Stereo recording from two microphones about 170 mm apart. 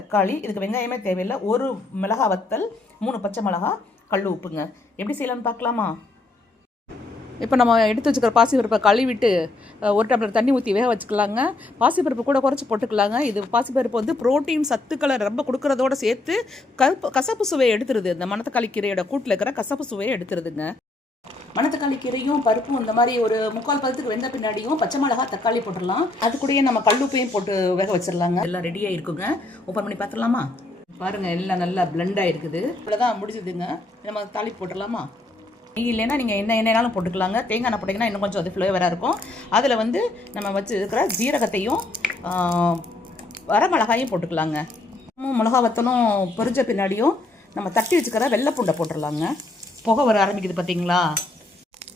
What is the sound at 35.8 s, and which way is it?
Speech, 10° left (ahead or behind).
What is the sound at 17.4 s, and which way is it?
Speech, 5° left (ahead or behind).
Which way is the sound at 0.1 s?
15° left (ahead or behind).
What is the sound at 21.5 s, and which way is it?
A woman's voice, 25° left (ahead or behind).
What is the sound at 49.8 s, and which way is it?
Speech, centre (ahead or behind).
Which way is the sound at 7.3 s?
Centre (ahead or behind).